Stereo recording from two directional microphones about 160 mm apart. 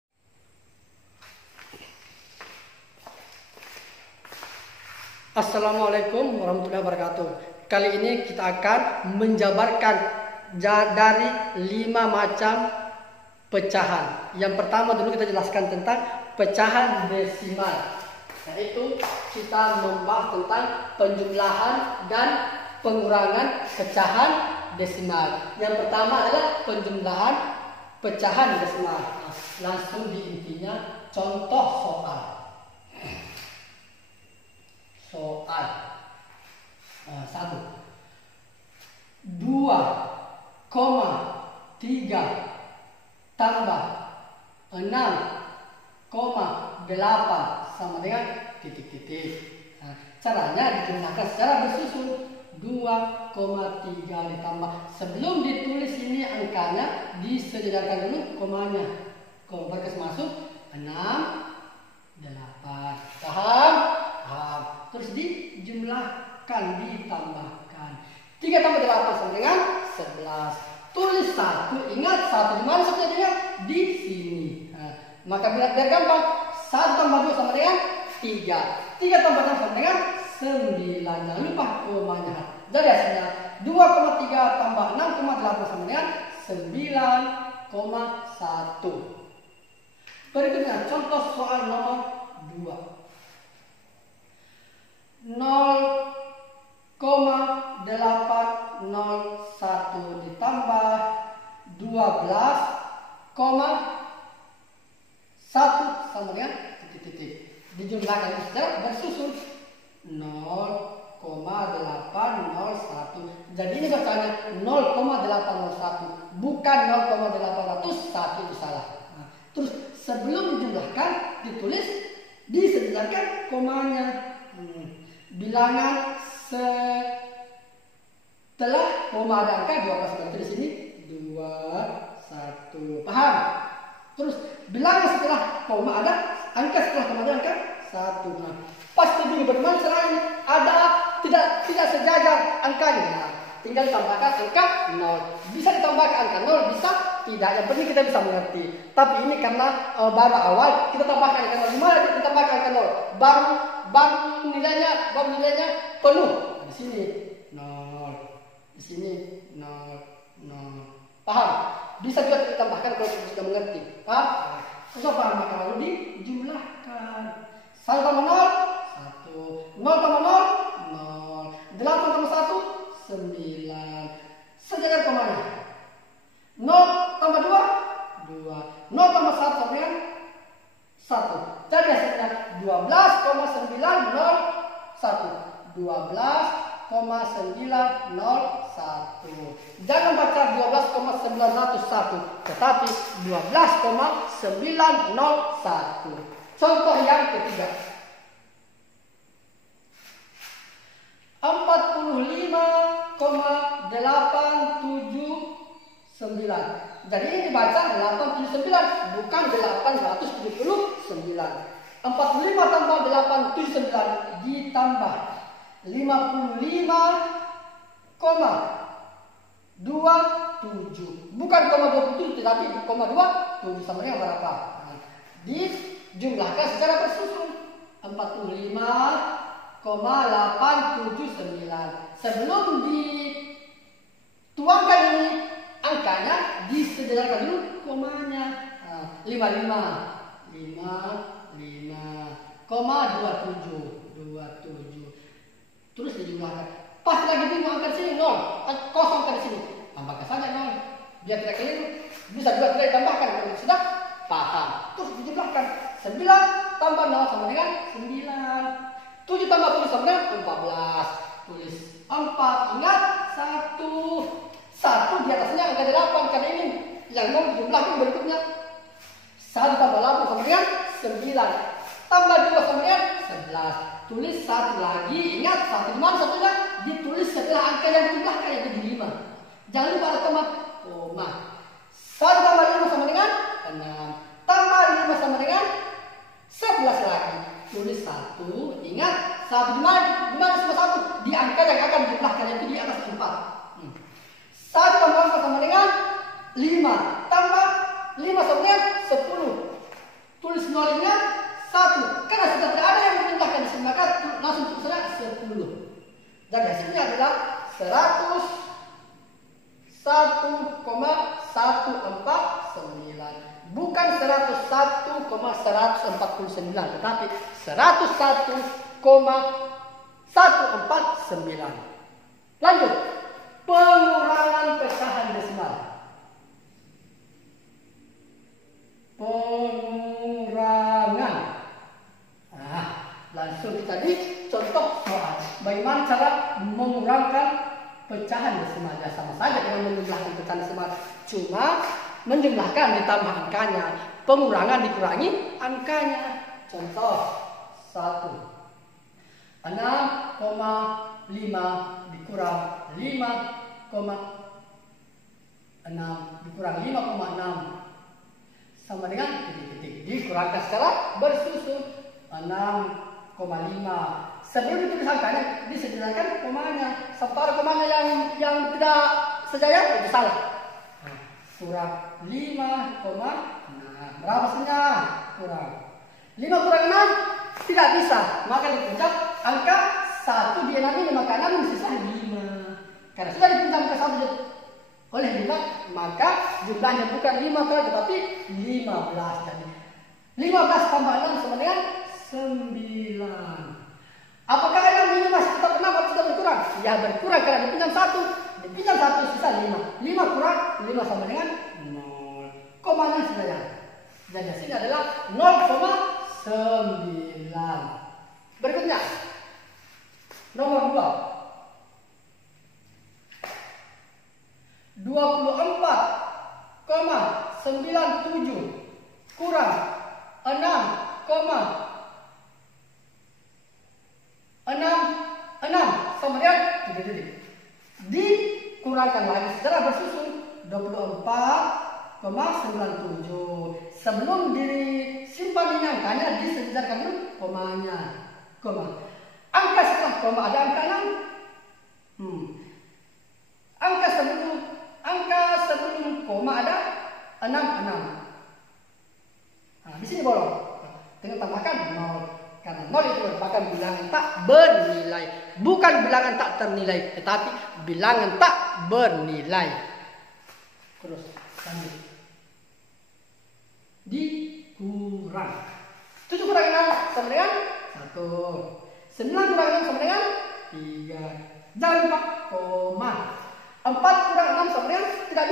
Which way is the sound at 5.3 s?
5° right (ahead or behind).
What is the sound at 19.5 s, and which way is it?
Speech, 25° left (ahead or behind).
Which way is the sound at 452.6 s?
15° left (ahead or behind).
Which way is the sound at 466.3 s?
15° left (ahead or behind).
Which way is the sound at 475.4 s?
15° left (ahead or behind).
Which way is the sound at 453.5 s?
15° left (ahead or behind).